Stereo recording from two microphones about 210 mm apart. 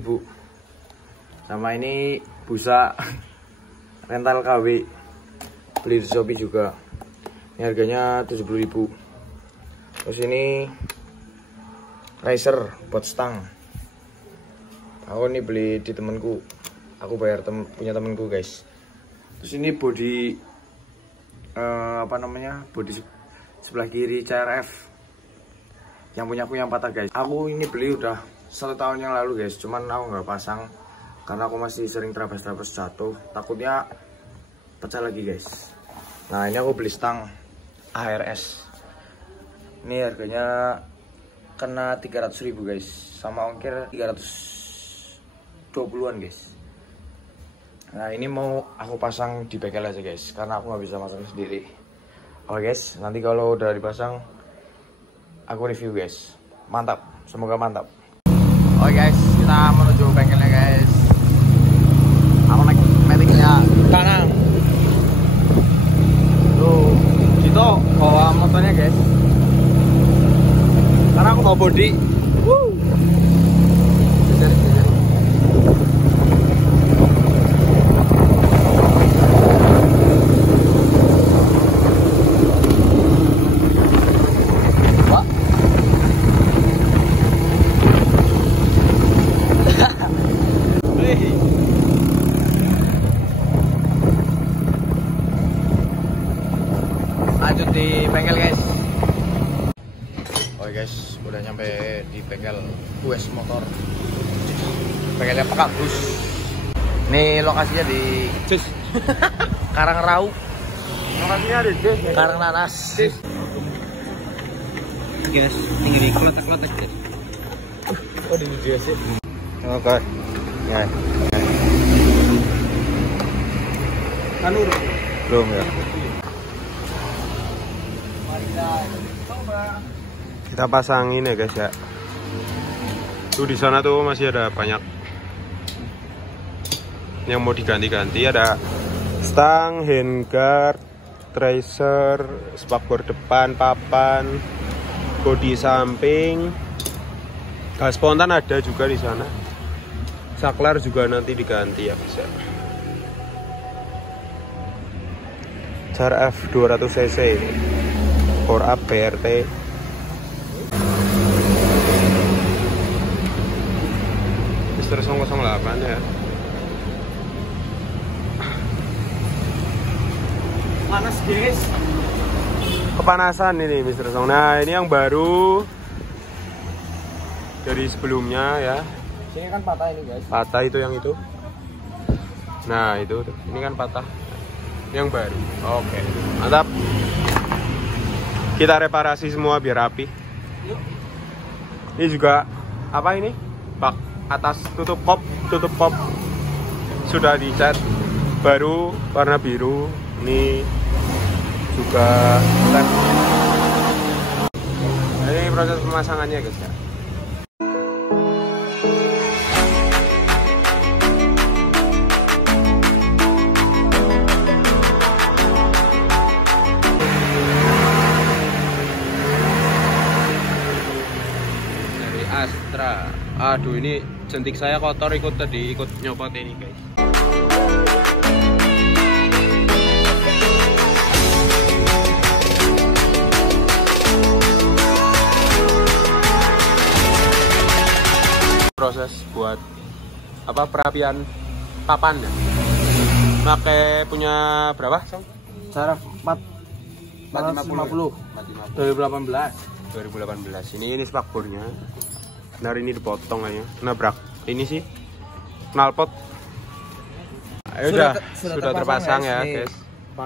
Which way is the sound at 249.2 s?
5° left (ahead or behind).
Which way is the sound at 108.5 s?
25° right (ahead or behind).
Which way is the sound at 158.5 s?
15° right (ahead or behind).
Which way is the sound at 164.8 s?
10° right (ahead or behind).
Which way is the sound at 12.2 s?
5° right (ahead or behind).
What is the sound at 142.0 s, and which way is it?
A man's voice, 5° right (ahead or behind).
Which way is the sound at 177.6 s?
5° right (ahead or behind).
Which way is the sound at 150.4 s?
5° left (ahead or behind).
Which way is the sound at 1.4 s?
10° right (ahead or behind).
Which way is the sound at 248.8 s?
10° right (ahead or behind).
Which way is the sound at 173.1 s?
15° right (ahead or behind).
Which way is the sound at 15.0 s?
5° right (ahead or behind).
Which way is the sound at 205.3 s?
10° right (ahead or behind).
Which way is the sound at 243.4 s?
25° right (ahead or behind).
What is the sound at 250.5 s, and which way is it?
Speech, 15° right (ahead or behind).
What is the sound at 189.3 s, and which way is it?
Speech, 5° right (ahead or behind).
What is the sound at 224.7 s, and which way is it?
Speech, 25° right (ahead or behind).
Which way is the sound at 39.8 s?
10° right (ahead or behind).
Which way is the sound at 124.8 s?
45° right (ahead or behind).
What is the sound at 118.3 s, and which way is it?
Speech, 30° right (ahead or behind).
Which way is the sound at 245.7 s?
15° right (ahead or behind).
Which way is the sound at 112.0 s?
30° right (ahead or behind).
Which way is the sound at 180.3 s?
10° right (ahead or behind).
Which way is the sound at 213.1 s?
Centre (ahead or behind).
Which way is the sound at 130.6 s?
15° right (ahead or behind).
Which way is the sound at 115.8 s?
30° right (ahead or behind).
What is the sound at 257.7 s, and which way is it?
Speech, centre (ahead or behind).